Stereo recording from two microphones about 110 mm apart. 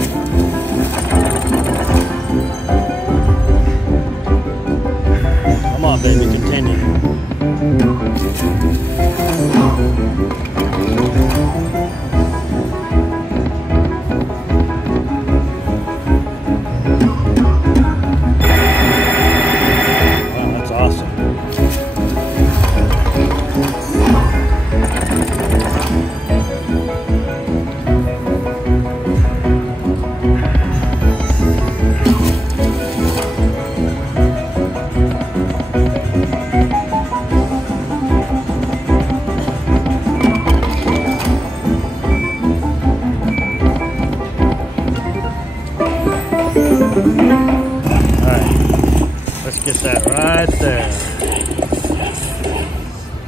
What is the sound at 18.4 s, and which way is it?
Music, 15° left (ahead or behind).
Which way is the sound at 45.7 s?
Centre (ahead or behind).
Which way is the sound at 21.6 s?
10° left (ahead or behind).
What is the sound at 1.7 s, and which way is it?
Sewing machine, 15° left (ahead or behind).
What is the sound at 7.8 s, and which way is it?
Music, 15° left (ahead or behind).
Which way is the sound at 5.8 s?
40° left (ahead or behind).